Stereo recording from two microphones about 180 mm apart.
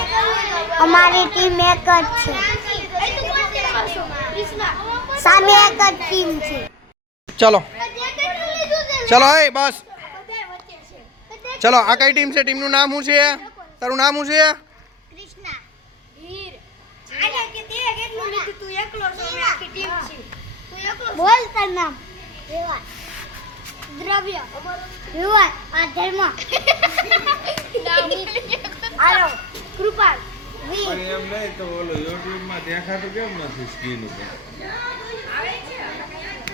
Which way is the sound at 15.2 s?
40° right (ahead or behind).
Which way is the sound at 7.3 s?
30° right (ahead or behind).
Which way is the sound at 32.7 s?
50° left (ahead or behind).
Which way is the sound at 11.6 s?
20° right (ahead or behind).